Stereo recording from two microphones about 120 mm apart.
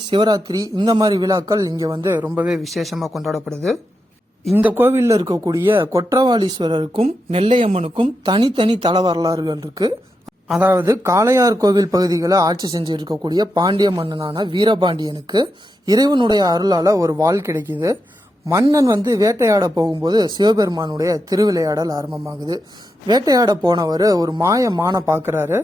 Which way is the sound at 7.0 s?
55° right (ahead or behind).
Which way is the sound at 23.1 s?
35° right (ahead or behind).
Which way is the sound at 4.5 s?
20° right (ahead or behind).